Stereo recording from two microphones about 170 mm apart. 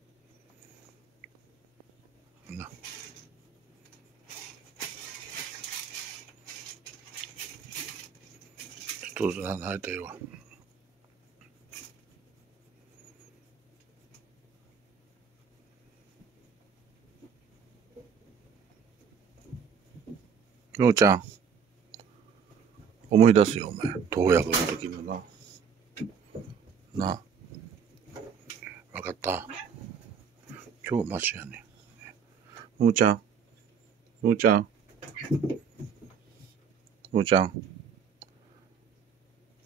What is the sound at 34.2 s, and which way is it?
Speech, 55° right (ahead or behind).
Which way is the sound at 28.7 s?
10° right (ahead or behind).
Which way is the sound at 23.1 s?
40° right (ahead or behind).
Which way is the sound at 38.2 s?
20° right (ahead or behind).